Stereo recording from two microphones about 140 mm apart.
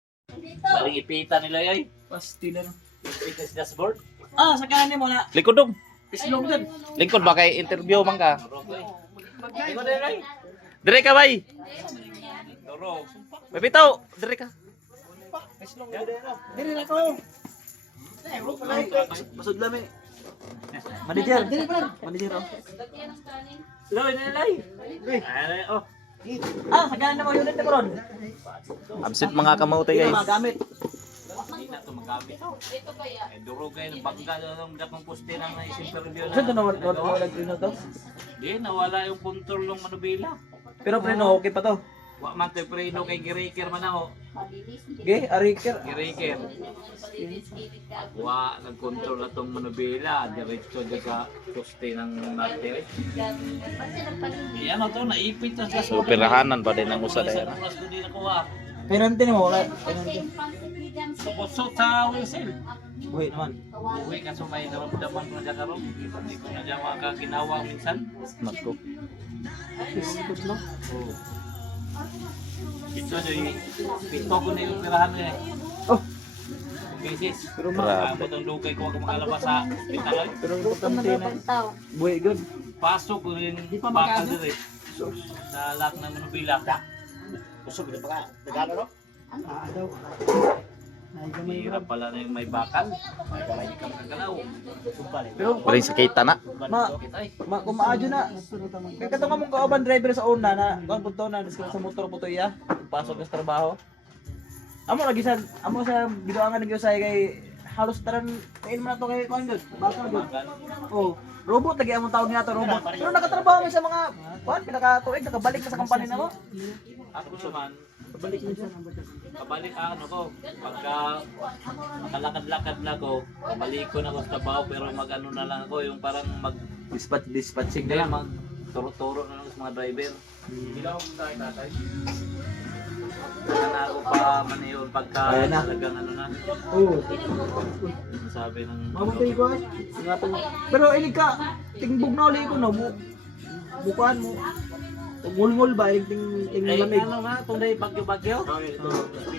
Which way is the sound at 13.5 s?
5° left (ahead or behind).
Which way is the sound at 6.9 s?
35° right (ahead or behind).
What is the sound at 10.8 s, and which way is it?
Speech, centre (ahead or behind).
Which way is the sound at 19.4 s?
30° right (ahead or behind).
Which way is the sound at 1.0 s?
25° right (ahead or behind).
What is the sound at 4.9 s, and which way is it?
Speech, 50° right (ahead or behind).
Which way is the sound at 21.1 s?
25° right (ahead or behind).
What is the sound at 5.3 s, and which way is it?
Speech, 25° right (ahead or behind).